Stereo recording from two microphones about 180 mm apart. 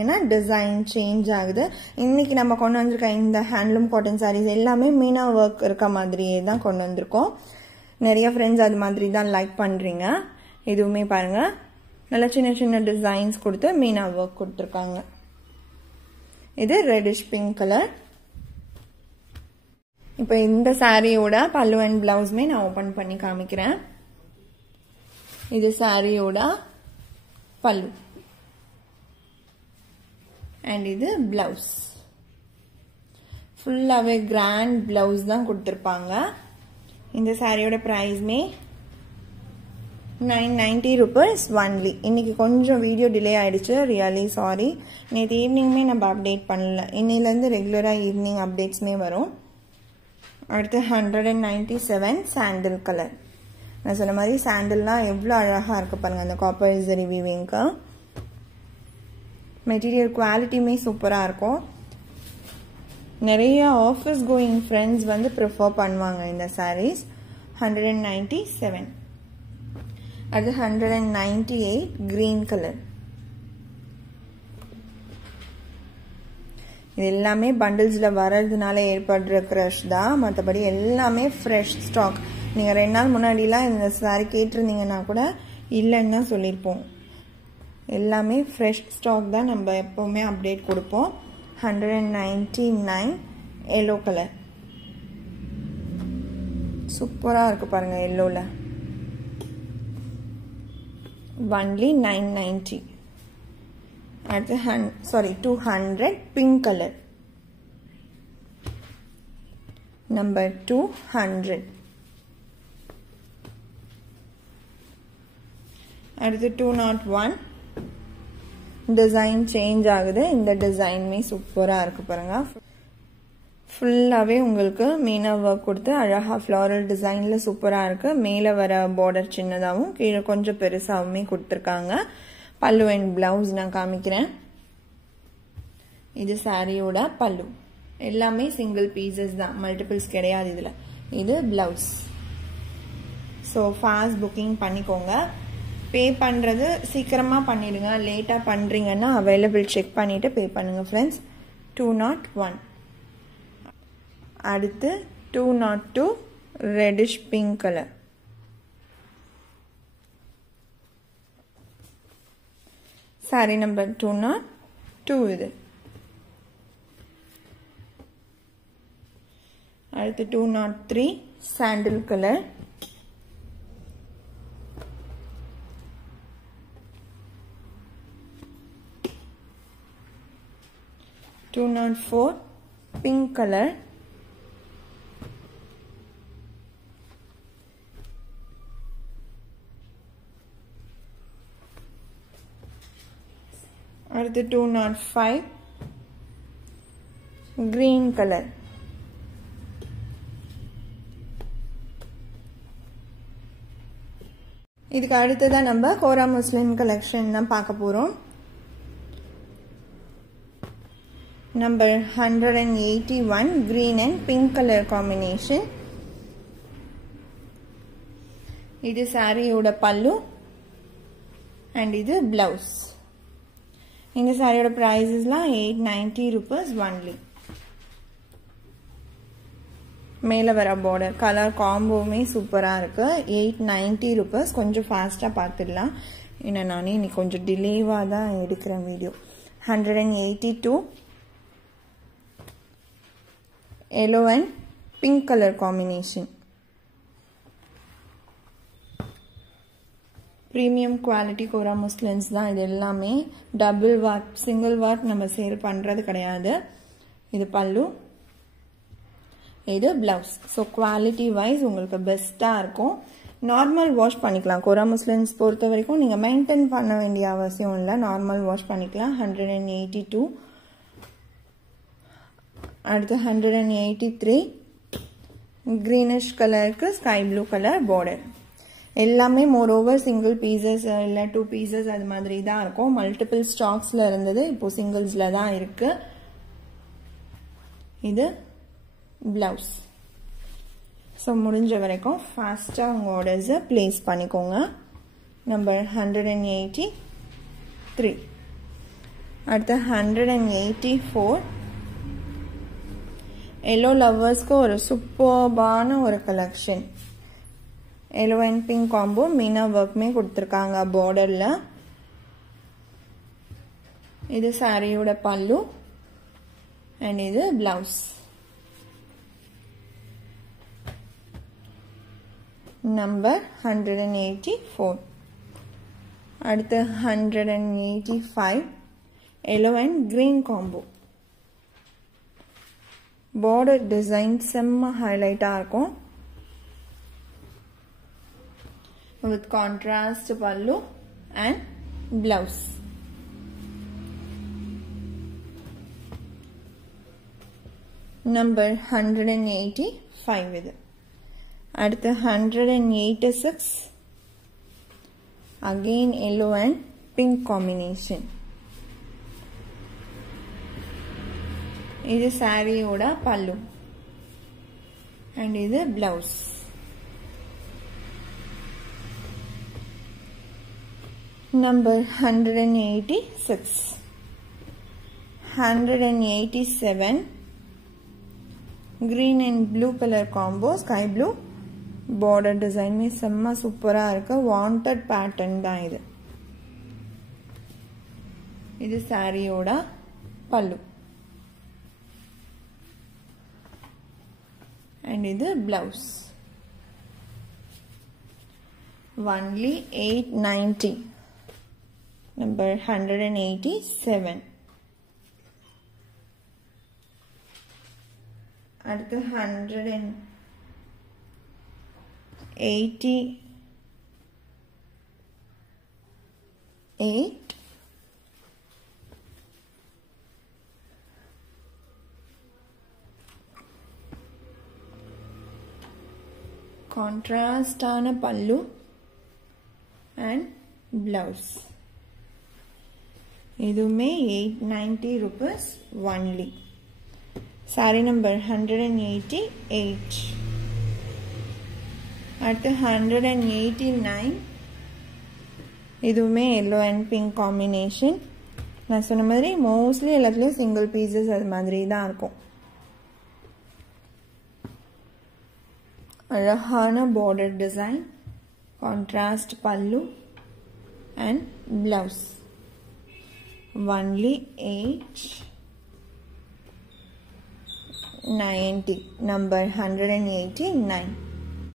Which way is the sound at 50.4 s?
35° right (ahead or behind).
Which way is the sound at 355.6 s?
25° right (ahead or behind).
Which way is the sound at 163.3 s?
10° right (ahead or behind).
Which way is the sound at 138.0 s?
45° right (ahead or behind).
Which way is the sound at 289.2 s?
25° right (ahead or behind).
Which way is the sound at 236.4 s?
10° left (ahead or behind).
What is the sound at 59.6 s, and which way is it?
A woman's voice, 15° right (ahead or behind).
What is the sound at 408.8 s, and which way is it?
A woman's voice, 55° right (ahead or behind).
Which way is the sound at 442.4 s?
35° right (ahead or behind).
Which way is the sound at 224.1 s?
35° right (ahead or behind).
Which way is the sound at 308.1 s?
15° right (ahead or behind).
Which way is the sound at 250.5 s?
40° right (ahead or behind).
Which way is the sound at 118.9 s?
15° right (ahead or behind).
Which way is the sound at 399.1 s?
40° right (ahead or behind).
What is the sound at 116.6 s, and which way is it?
Speech, 40° right (ahead or behind).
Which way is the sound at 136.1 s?
35° right (ahead or behind).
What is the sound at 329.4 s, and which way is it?
A woman's voice, 30° right (ahead or behind).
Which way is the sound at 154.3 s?
15° right (ahead or behind).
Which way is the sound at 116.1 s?
40° right (ahead or behind).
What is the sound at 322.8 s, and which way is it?
A woman's voice, 25° right (ahead or behind).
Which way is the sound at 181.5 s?
40° right (ahead or behind).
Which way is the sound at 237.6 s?
10° right (ahead or behind).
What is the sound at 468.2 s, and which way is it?
A woman's voice, 30° right (ahead or behind).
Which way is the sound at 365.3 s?
45° right (ahead or behind).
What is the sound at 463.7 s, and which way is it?
Speech, 30° right (ahead or behind).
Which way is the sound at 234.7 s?
30° right (ahead or behind).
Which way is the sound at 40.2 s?
45° right (ahead or behind).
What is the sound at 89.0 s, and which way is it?
A woman's voice, 30° right (ahead or behind).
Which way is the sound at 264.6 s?
10° right (ahead or behind).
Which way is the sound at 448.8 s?
30° right (ahead or behind).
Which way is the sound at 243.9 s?
20° right (ahead or behind).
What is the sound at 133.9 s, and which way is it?
Speech, 25° right (ahead or behind).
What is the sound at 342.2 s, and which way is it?
A woman's voice, 30° right (ahead or behind).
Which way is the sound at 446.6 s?
25° right (ahead or behind).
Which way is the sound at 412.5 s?
40° right (ahead or behind).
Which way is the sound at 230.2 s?
10° right (ahead or behind).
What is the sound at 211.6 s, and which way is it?
A woman's voice, 30° right (ahead or behind).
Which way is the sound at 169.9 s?
45° right (ahead or behind).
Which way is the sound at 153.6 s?
40° right (ahead or behind).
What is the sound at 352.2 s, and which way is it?
A woman's voice, 25° right (ahead or behind).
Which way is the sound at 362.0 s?
35° right (ahead or behind).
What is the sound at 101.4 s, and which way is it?
A woman's voice, 25° right (ahead or behind).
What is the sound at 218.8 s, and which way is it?
A woman's voice, 45° right (ahead or behind).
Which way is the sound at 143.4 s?
35° right (ahead or behind).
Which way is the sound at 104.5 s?
35° right (ahead or behind).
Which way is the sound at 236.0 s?
20° right (ahead or behind).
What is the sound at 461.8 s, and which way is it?
A woman's voice, 25° right (ahead or behind).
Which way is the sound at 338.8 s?
40° right (ahead or behind).